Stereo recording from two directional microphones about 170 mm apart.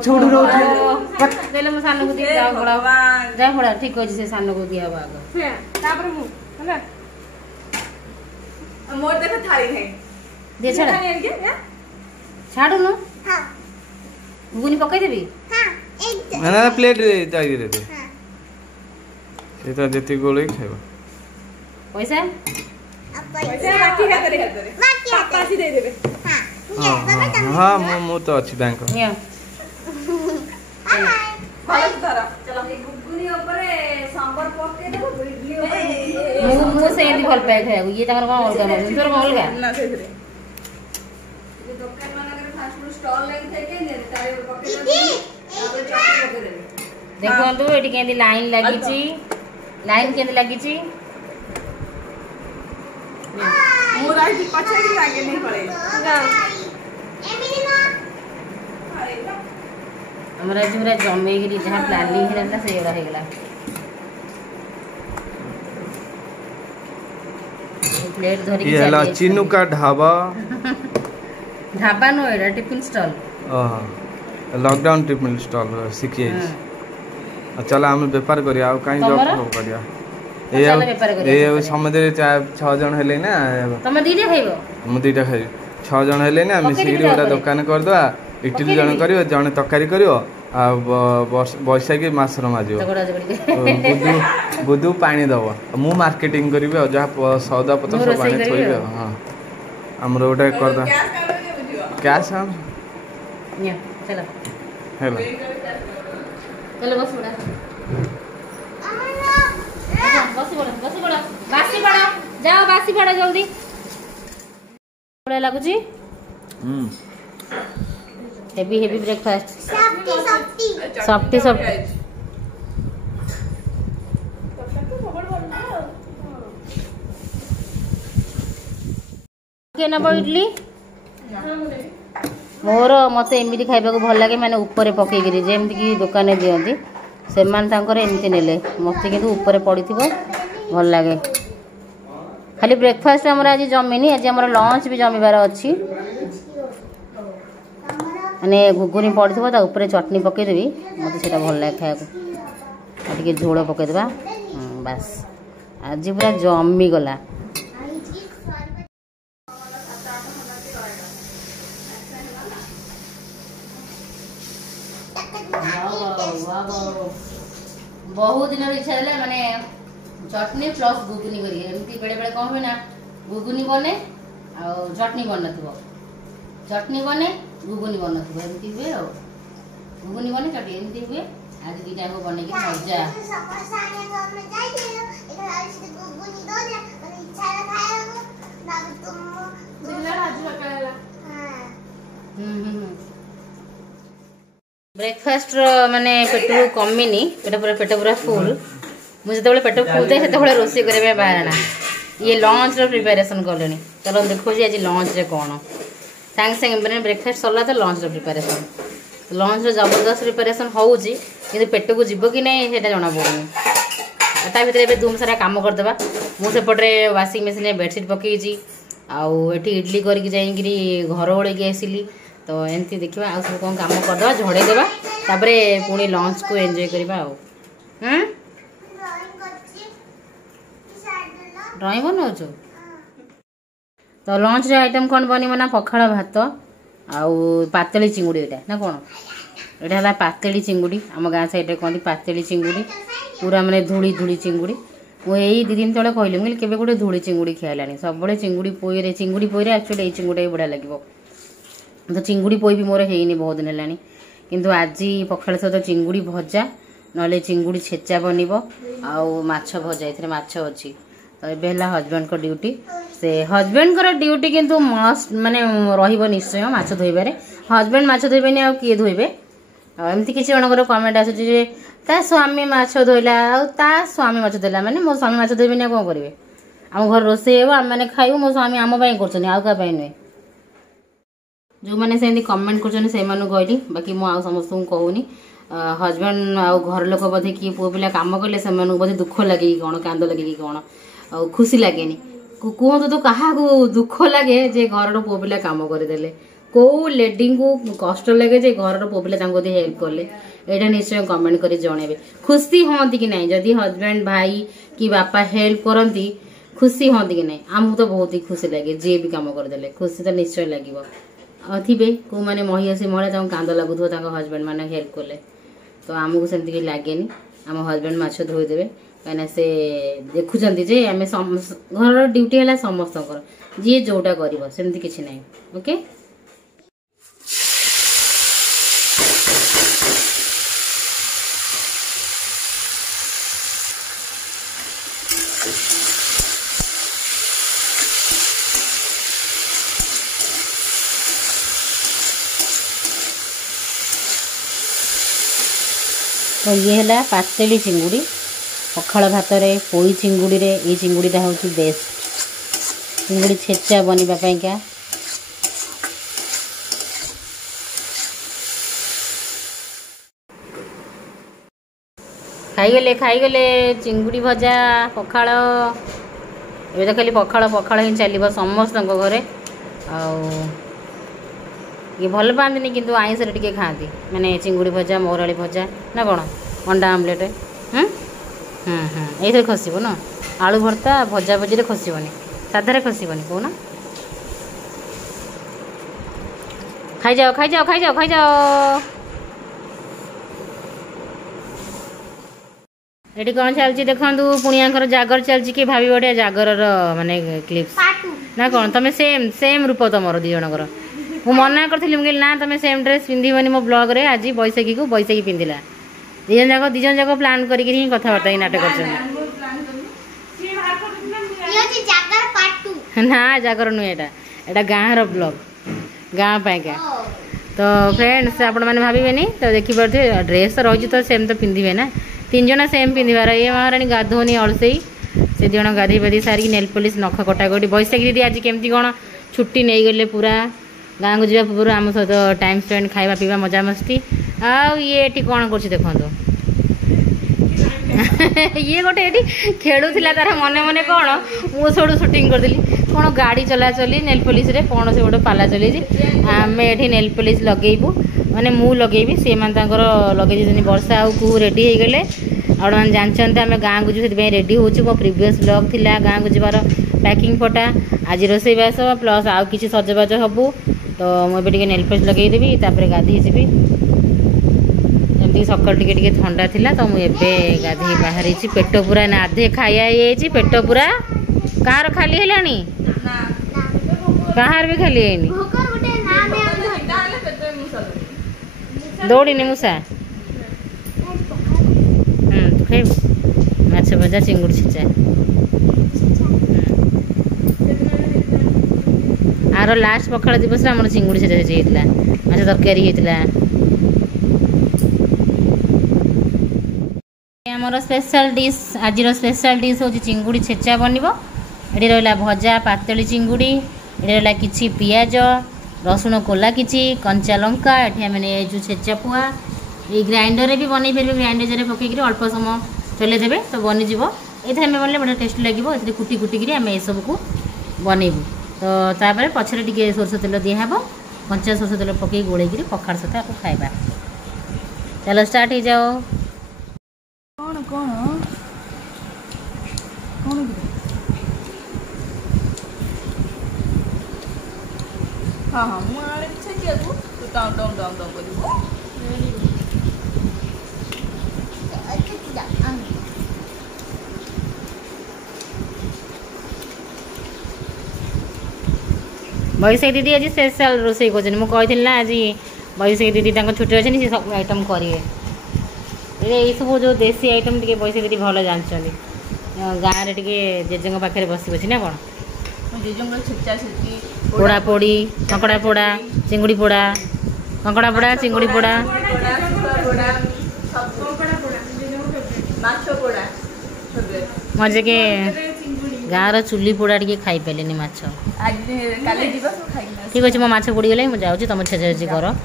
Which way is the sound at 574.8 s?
Centre (ahead or behind).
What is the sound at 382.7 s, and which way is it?
Speech, 10° left (ahead or behind).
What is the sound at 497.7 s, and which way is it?
A woman's voice, centre (ahead or behind).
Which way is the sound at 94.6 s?
10° left (ahead or behind).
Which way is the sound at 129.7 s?
5° left (ahead or behind).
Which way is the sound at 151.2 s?
5° left (ahead or behind).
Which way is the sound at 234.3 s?
5° right (ahead or behind).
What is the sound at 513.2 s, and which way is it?
A woman's voice, centre (ahead or behind).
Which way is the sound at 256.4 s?
15° right (ahead or behind).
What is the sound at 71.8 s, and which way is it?
A man's voice, 5° right (ahead or behind).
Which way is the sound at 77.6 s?
Centre (ahead or behind).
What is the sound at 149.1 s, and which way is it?
Speech, 15° left (ahead or behind).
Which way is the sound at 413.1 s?
5° right (ahead or behind).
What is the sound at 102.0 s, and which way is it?
A man's voice, centre (ahead or behind).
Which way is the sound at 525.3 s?
Centre (ahead or behind).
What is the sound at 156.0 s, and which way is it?
A woman's voice, 5° left (ahead or behind).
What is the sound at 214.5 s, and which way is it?
Speech, centre (ahead or behind).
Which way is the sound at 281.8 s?
5° right (ahead or behind).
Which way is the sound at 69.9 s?
5° right (ahead or behind).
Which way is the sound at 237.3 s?
5° right (ahead or behind).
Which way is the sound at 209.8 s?
Centre (ahead or behind).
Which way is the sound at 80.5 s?
5° right (ahead or behind).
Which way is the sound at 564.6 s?
Centre (ahead or behind).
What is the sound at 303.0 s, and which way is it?
Speech, 5° right (ahead or behind).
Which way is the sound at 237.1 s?
15° left (ahead or behind).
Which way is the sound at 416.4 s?
Centre (ahead or behind).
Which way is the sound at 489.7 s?
Centre (ahead or behind).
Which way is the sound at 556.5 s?
5° left (ahead or behind).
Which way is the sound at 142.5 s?
5° left (ahead or behind).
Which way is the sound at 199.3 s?
5° right (ahead or behind).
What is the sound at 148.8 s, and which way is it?
A woman's voice, centre (ahead or behind).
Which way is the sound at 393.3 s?
Centre (ahead or behind).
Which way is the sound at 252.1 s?
15° right (ahead or behind).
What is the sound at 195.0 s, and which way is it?
Speech, centre (ahead or behind).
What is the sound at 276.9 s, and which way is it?
Speech, 20° right (ahead or behind).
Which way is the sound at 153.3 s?
10° left (ahead or behind).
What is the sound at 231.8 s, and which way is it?
Speech, centre (ahead or behind).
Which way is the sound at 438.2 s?
5° right (ahead or behind).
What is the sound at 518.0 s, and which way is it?
A woman's voice, 5° right (ahead or behind).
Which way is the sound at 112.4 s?
60° right (ahead or behind).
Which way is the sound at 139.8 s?
Centre (ahead or behind).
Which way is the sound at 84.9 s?
5° right (ahead or behind).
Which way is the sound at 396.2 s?
Centre (ahead or behind).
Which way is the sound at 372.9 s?
5° right (ahead or behind).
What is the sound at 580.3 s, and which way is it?
Speech, centre (ahead or behind).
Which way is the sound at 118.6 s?
5° left (ahead or behind).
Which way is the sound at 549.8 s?
5° right (ahead or behind).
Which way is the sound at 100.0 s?
15° right (ahead or behind).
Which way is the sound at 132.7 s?
10° left (ahead or behind).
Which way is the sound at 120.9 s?
5° left (ahead or behind).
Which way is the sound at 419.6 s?
10° right (ahead or behind).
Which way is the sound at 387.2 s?
10° right (ahead or behind).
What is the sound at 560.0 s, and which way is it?
Speech, 10° left (ahead or behind).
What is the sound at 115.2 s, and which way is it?
A man's voice, 5° left (ahead or behind).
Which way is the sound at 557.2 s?
20° left (ahead or behind).